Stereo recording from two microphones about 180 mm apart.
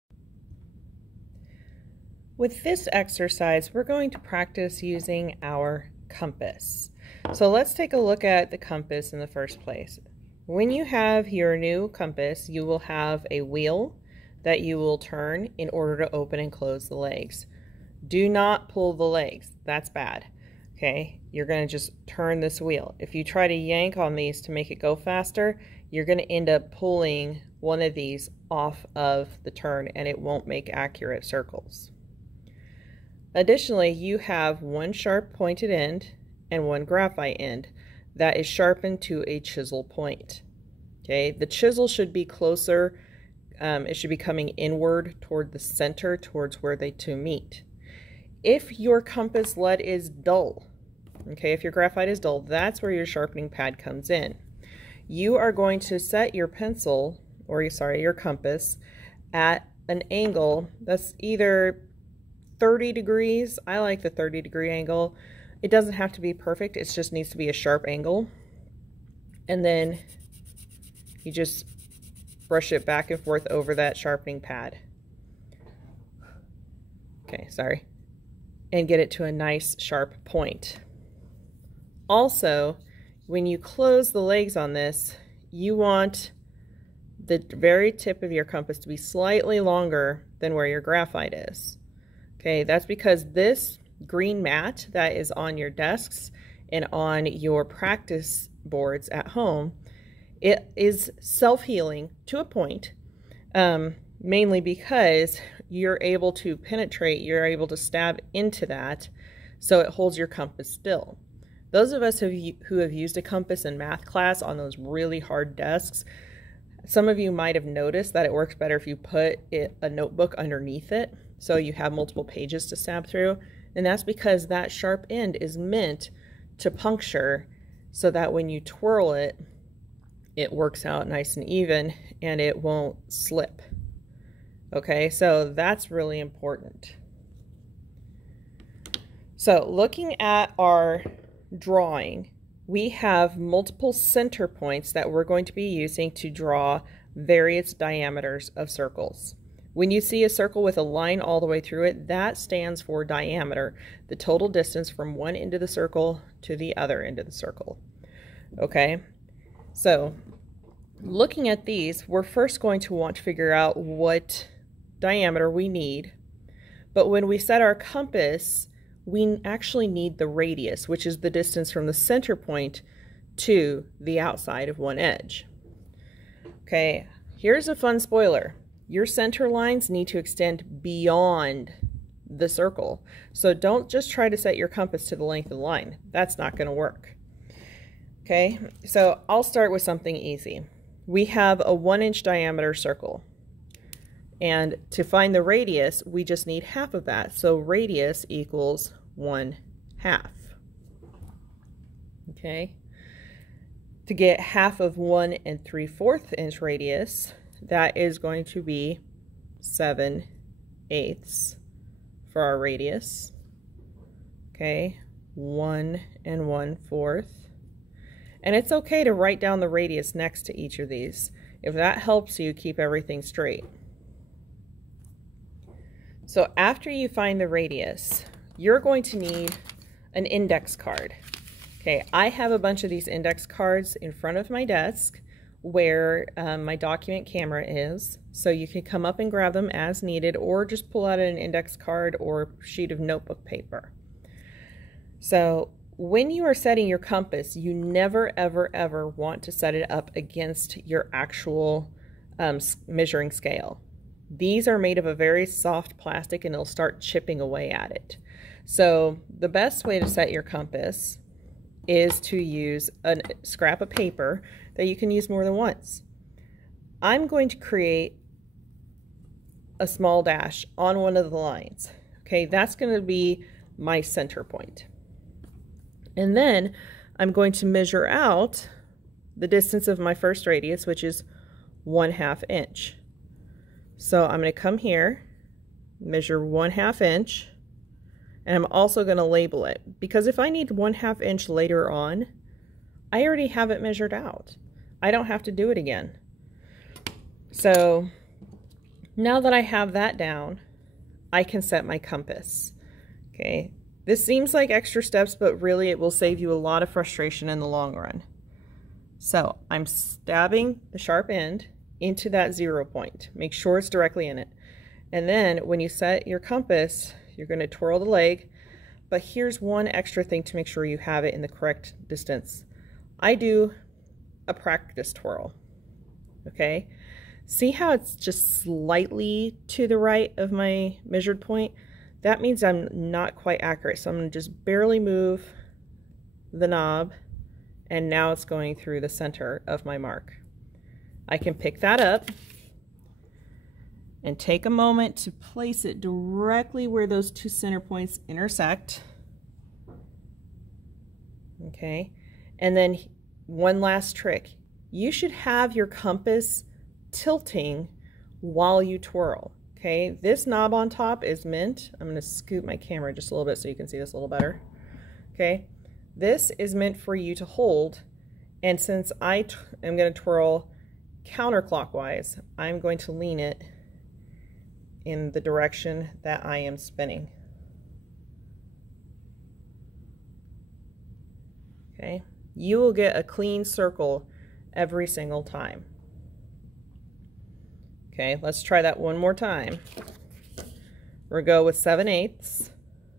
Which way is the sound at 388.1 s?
10° right (ahead or behind).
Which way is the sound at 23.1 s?
Centre (ahead or behind).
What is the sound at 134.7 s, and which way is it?
Speech, 5° right (ahead or behind).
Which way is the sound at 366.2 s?
10° right (ahead or behind).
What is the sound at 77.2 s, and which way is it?
Speech, centre (ahead or behind).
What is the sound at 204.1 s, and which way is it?
Speech, 10° right (ahead or behind).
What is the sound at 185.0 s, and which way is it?
Speech, 5° right (ahead or behind).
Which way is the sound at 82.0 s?
Centre (ahead or behind).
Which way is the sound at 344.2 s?
35° right (ahead or behind).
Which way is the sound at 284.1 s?
20° right (ahead or behind).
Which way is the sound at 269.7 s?
10° right (ahead or behind).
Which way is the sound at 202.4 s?
10° right (ahead or behind).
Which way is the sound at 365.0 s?
10° right (ahead or behind).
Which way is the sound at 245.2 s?
10° right (ahead or behind).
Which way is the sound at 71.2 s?
5° left (ahead or behind).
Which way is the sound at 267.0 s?
15° right (ahead or behind).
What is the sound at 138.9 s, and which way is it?
A woman's voice, 5° right (ahead or behind).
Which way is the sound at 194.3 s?
10° right (ahead or behind).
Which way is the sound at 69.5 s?
5° left (ahead or behind).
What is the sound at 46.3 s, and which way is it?
Speech, centre (ahead or behind).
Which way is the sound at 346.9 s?
30° right (ahead or behind).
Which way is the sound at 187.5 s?
10° right (ahead or behind).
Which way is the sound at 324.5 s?
10° right (ahead or behind).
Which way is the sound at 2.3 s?
5° right (ahead or behind).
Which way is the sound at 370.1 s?
10° right (ahead or behind).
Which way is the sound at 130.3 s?
Centre (ahead or behind).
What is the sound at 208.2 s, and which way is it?
A woman's voice, 15° right (ahead or behind).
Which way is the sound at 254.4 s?
10° right (ahead or behind).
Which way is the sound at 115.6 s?
5° right (ahead or behind).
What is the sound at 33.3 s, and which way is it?
Speech, 5° right (ahead or behind).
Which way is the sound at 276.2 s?
10° right (ahead or behind).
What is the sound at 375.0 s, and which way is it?
Speech, 15° right (ahead or behind).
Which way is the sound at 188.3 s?
20° right (ahead or behind).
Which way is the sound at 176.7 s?
5° right (ahead or behind).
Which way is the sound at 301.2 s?
5° right (ahead or behind).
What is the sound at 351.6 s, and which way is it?
Speech, 10° right (ahead or behind).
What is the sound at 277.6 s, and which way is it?
Speech, 15° right (ahead or behind).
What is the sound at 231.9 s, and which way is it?
Speech, 10° right (ahead or behind).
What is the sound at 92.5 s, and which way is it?
Speech, centre (ahead or behind).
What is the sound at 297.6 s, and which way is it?
Speech, centre (ahead or behind).